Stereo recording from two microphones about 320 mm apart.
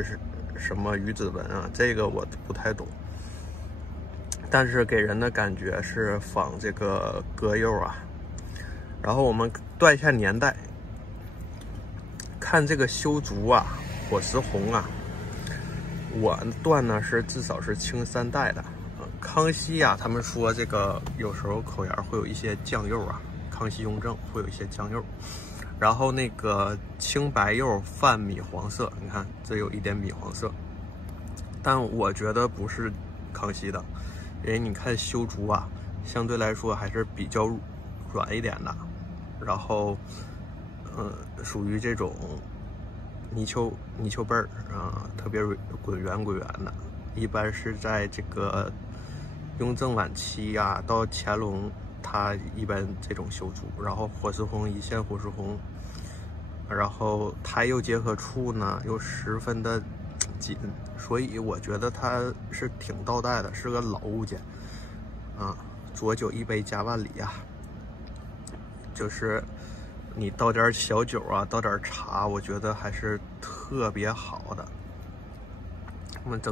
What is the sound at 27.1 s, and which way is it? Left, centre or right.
Speech, centre.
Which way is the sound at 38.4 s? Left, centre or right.
Centre.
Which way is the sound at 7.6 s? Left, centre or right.
Centre.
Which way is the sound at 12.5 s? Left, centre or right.
Centre.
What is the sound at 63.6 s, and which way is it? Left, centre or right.
Speech, centre.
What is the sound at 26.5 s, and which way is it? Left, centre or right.
Speech, centre.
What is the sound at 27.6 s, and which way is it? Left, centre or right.
Speech, centre.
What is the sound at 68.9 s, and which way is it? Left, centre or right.
Speech, centre.